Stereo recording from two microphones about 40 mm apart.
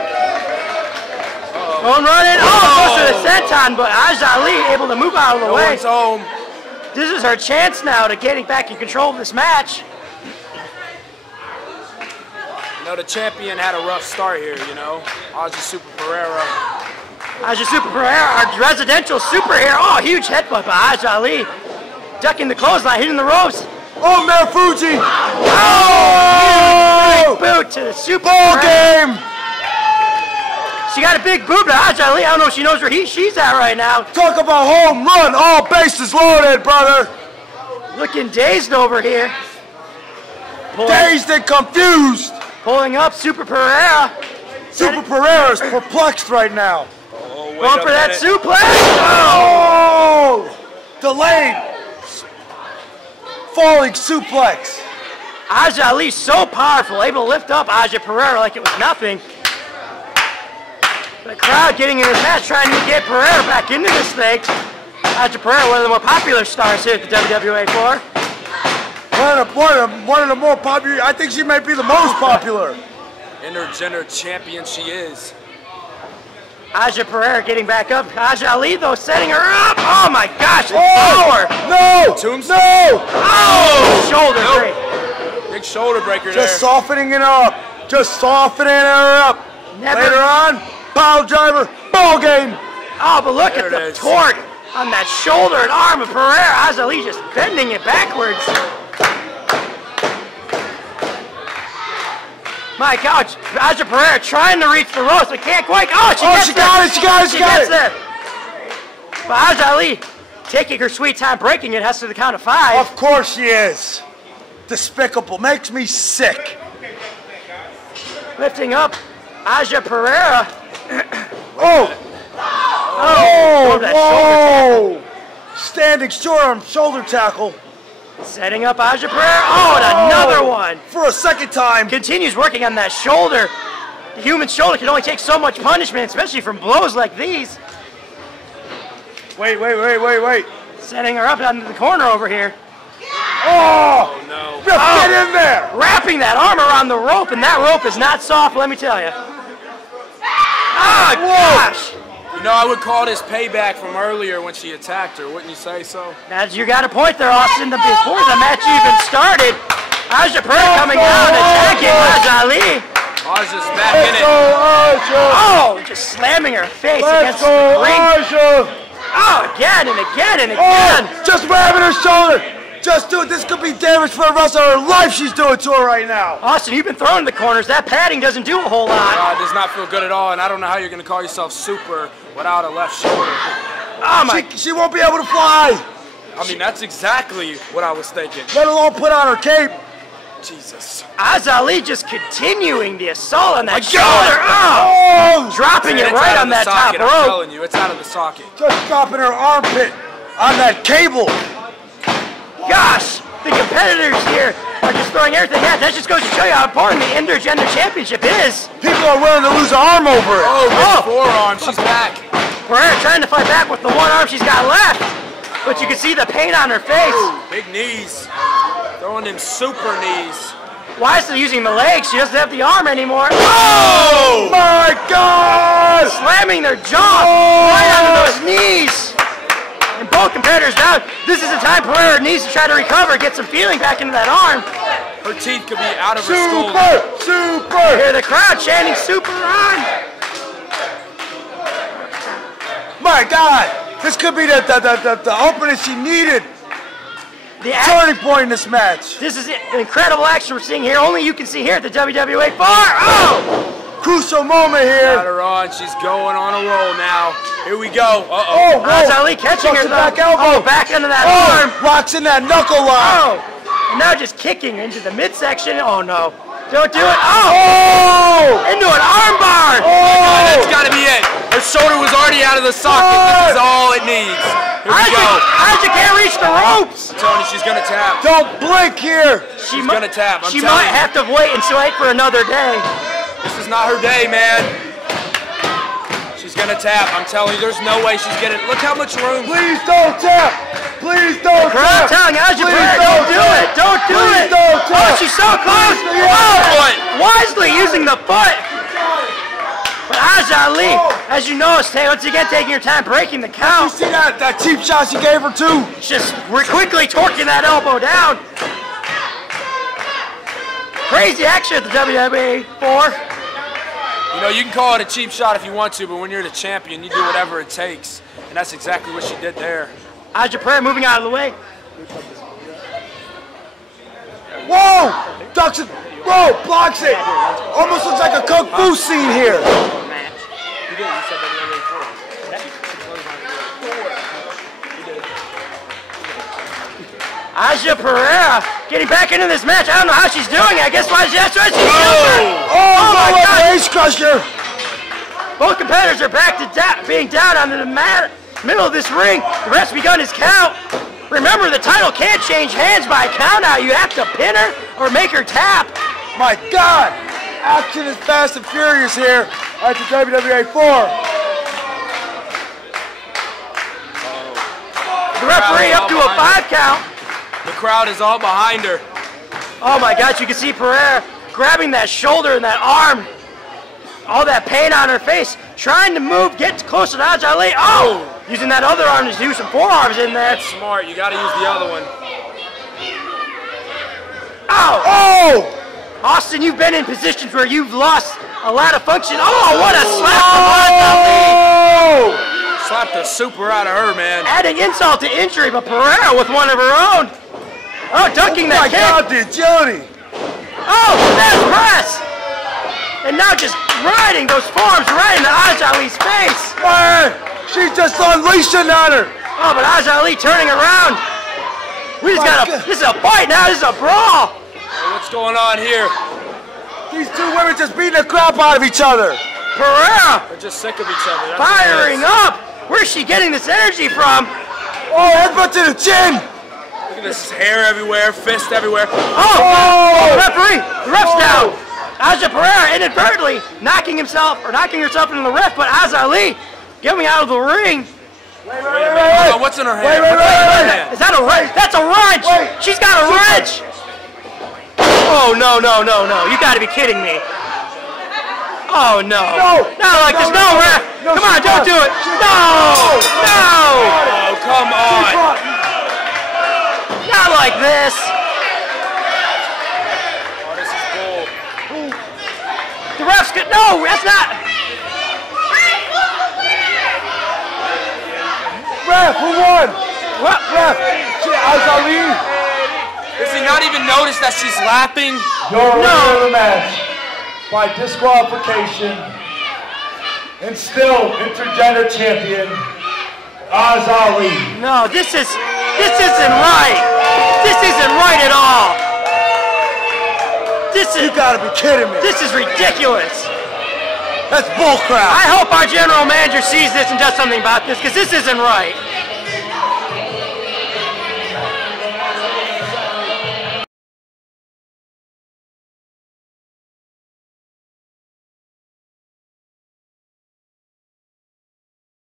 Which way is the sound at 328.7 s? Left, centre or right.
Centre.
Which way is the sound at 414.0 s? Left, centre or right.
Left.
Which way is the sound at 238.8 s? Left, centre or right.
Left.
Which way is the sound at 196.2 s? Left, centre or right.
Left.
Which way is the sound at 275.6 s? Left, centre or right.
Left.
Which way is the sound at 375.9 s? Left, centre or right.
Left.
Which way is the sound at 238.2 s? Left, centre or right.
Left.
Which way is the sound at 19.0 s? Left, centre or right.
Left.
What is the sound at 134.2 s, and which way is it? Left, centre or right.
A man's voice, left.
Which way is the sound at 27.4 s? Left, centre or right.
Left.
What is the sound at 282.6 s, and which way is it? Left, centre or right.
Speech, centre.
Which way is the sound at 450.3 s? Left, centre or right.
Left.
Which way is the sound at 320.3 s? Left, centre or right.
Left.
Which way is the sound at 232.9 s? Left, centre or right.
Left.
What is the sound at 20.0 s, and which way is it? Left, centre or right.
A man's voice, left.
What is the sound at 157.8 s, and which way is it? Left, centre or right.
Speech, left.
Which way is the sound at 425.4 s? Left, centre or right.
Right.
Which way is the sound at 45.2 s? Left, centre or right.
Right.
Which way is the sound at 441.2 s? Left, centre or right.
Left.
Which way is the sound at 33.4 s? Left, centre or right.
Left.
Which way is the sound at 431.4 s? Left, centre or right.
Left.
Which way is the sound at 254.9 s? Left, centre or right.
Right.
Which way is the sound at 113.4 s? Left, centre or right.
Right.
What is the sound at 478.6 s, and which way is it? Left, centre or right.
A man's voice, centre.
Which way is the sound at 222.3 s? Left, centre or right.
Left.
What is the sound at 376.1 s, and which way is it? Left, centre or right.
A man's voice, left.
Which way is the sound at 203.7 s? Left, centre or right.
Left.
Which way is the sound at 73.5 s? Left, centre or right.
Centre.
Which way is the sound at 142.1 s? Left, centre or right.
Left.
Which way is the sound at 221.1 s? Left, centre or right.
Left.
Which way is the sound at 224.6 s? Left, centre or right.
Right.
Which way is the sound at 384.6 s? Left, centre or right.
Left.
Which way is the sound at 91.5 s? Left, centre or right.
Right.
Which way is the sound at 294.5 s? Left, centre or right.
Right.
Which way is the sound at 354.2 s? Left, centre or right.
Left.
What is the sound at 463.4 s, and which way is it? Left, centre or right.
A man's voice, left.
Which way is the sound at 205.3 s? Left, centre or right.
Left.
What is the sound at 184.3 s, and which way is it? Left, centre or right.
Speech, right.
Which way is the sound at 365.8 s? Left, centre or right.
Left.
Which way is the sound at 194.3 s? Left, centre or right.
Left.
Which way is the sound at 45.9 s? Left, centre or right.
Right.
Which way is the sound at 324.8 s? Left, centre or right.
Right.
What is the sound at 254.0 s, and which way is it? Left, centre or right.
A man's voice, right.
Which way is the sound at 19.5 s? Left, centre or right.
Left.